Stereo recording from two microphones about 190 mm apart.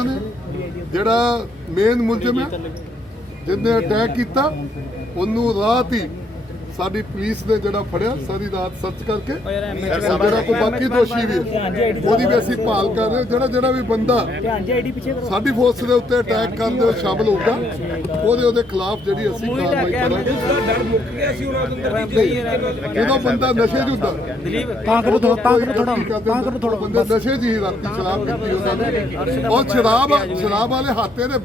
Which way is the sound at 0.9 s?
5° right (ahead or behind).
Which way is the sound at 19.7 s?
5° left (ahead or behind).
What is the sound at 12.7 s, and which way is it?
Speech, 5° right (ahead or behind).